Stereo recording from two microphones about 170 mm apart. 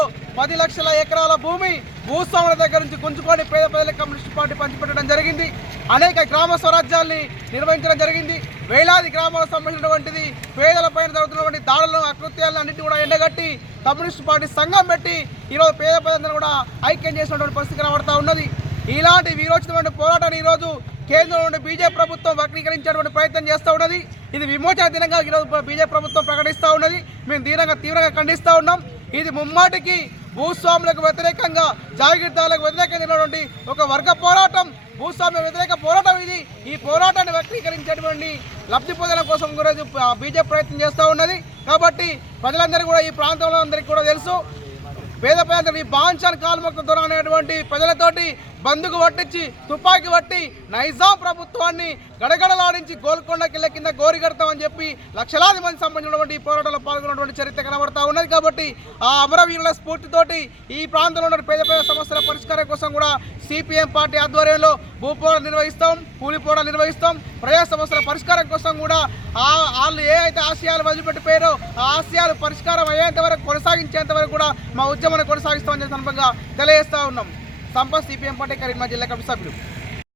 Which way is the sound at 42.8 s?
30° left (ahead or behind).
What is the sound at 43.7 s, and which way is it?
Speech, 35° left (ahead or behind).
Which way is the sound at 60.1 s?
35° left (ahead or behind).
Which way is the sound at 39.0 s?
10° left (ahead or behind).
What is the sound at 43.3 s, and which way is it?
Speech, 5° left (ahead or behind).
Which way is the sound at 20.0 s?
30° left (ahead or behind).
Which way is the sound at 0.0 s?
30° left (ahead or behind).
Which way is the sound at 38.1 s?
35° left (ahead or behind).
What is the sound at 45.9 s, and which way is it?
Speech, 30° left (ahead or behind).